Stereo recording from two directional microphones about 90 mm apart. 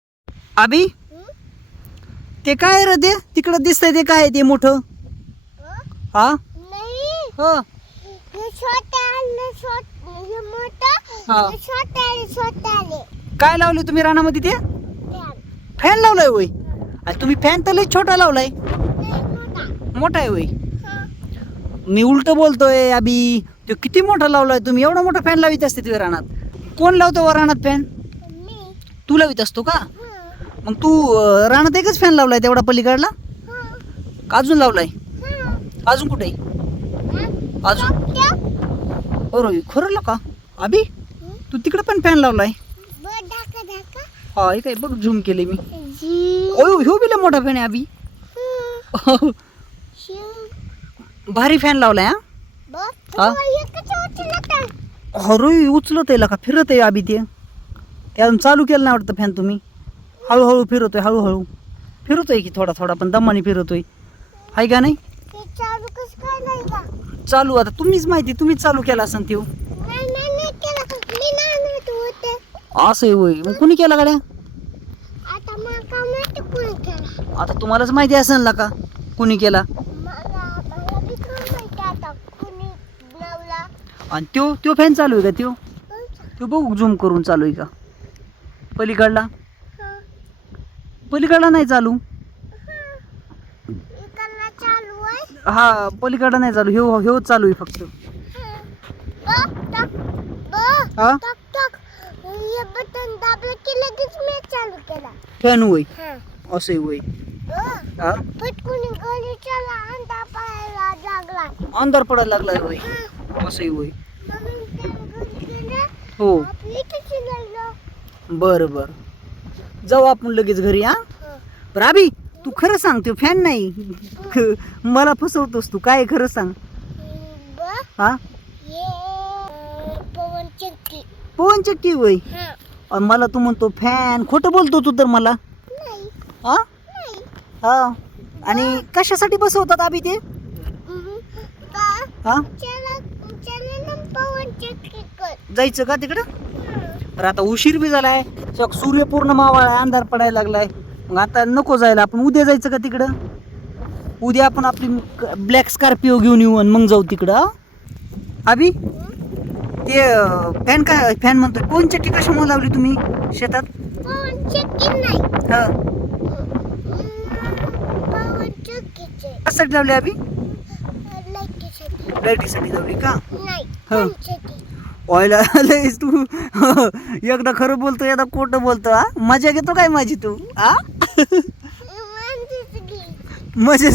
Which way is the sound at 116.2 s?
10° left (ahead or behind).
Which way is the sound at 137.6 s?
45° left (ahead or behind).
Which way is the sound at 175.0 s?
30° left (ahead or behind).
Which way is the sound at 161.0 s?
40° left (ahead or behind).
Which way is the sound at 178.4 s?
30° left (ahead or behind).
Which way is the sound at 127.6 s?
15° left (ahead or behind).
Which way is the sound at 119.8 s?
45° left (ahead or behind).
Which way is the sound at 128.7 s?
10° left (ahead or behind).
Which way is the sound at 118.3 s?
45° left (ahead or behind).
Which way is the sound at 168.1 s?
15° left (ahead or behind).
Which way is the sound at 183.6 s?
35° left (ahead or behind).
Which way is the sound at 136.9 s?
30° left (ahead or behind).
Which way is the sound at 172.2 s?
35° left (ahead or behind).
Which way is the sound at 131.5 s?
50° left (ahead or behind).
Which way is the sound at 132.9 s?
40° left (ahead or behind).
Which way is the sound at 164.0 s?
5° left (ahead or behind).